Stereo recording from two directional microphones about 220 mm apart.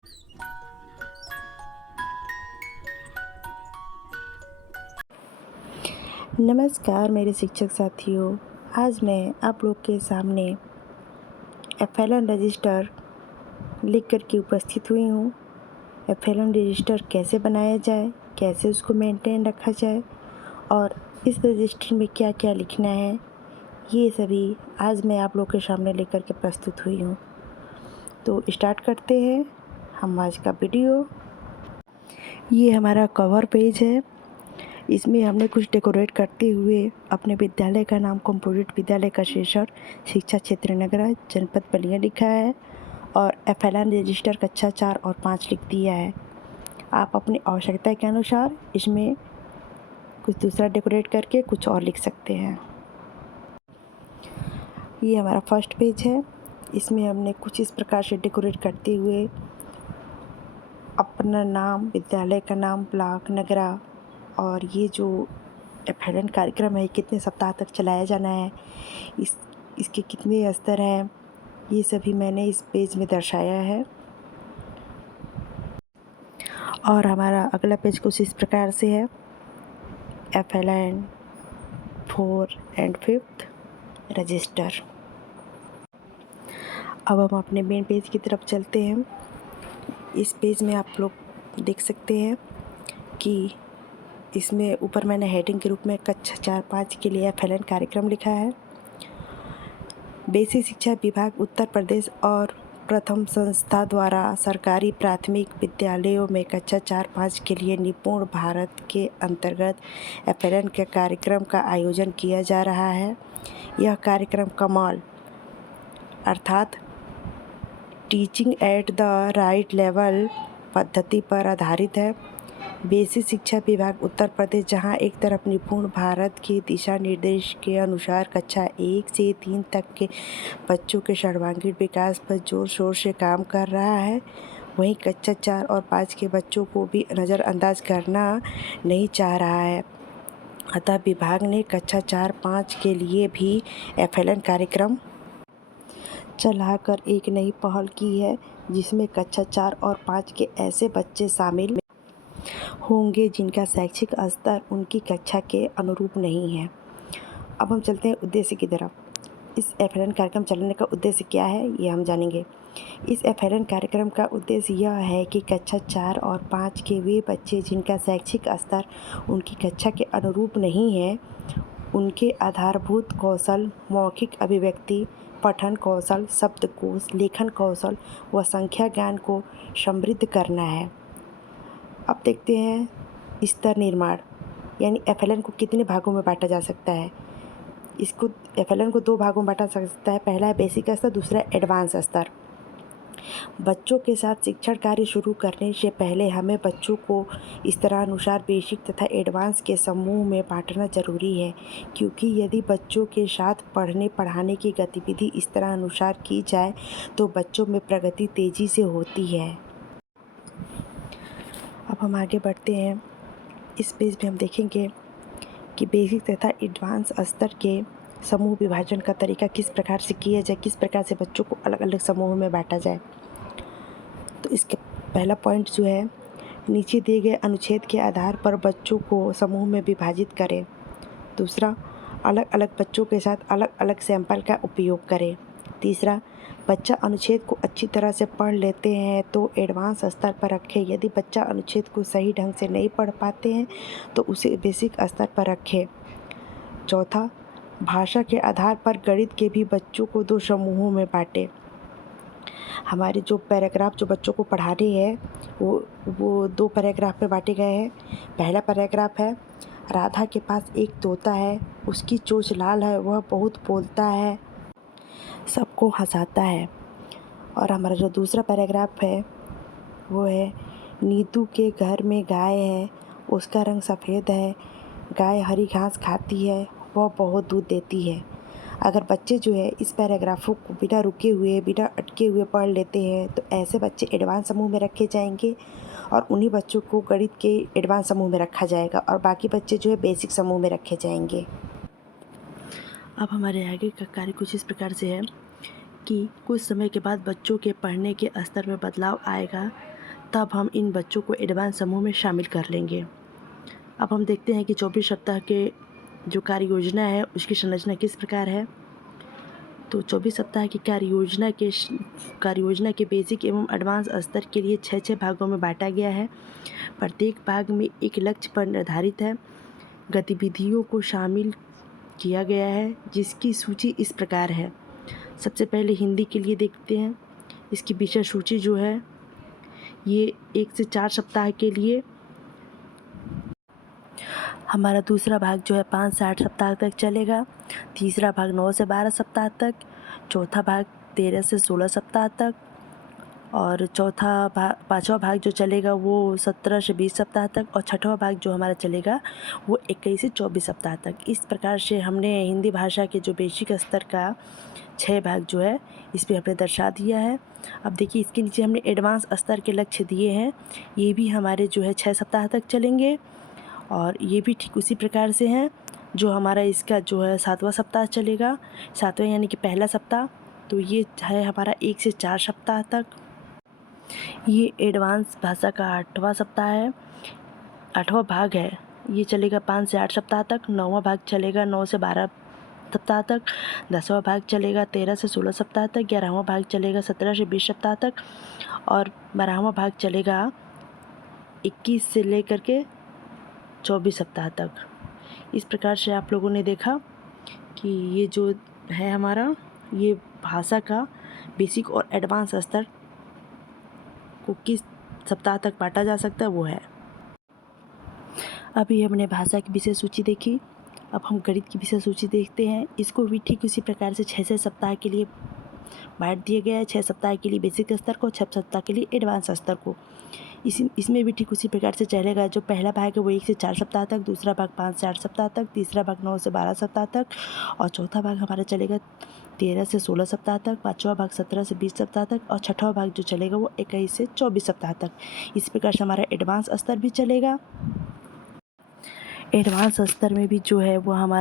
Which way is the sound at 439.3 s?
35° left (ahead or behind).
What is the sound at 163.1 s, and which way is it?
Speech, 30° left (ahead or behind).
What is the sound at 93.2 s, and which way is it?
Speech, 25° left (ahead or behind).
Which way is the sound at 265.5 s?
40° left (ahead or behind).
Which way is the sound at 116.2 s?
25° left (ahead or behind).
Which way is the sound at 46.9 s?
30° left (ahead or behind).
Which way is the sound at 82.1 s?
35° left (ahead or behind).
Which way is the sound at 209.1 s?
35° left (ahead or behind).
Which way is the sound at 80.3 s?
35° left (ahead or behind).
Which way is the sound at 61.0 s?
25° left (ahead or behind).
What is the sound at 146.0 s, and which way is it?
A woman's voice, 35° left (ahead or behind).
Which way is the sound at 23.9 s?
30° left (ahead or behind).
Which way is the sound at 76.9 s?
45° left (ahead or behind).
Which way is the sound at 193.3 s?
30° left (ahead or behind).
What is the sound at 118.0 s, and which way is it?
Speech, 25° left (ahead or behind).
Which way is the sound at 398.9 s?
35° left (ahead or behind).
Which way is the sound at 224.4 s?
25° left (ahead or behind).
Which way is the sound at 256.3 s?
25° left (ahead or behind).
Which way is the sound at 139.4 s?
25° left (ahead or behind).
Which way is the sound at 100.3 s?
25° left (ahead or behind).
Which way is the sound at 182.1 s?
35° left (ahead or behind).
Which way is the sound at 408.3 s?
45° left (ahead or behind).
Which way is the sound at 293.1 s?
20° left (ahead or behind).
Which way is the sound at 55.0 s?
35° left (ahead or behind).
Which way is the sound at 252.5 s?
30° left (ahead or behind).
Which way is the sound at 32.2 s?
40° left (ahead or behind).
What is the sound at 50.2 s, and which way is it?
A woman's voice, 30° left (ahead or behind).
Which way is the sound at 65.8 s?
35° left (ahead or behind).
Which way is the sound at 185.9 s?
30° left (ahead or behind).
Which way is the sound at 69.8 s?
30° left (ahead or behind).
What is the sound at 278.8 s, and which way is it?
Speech, 35° left (ahead or behind).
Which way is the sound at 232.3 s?
30° left (ahead or behind).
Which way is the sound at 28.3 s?
30° left (ahead or behind).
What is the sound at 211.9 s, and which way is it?
Speech, 30° left (ahead or behind).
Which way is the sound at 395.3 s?
20° left (ahead or behind).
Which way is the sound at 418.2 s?
35° left (ahead or behind).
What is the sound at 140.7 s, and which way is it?
Speech, 25° left (ahead or behind).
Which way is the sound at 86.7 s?
40° left (ahead or behind).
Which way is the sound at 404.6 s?
25° left (ahead or behind).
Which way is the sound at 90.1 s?
25° left (ahead or behind).